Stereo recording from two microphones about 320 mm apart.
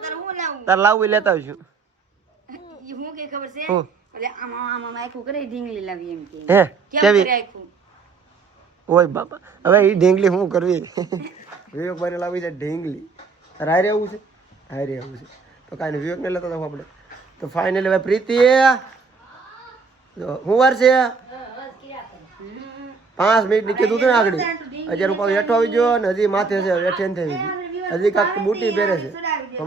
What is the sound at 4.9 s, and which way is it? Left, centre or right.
A man's voice, centre.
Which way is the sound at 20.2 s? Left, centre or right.
Centre.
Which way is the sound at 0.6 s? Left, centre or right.
Centre.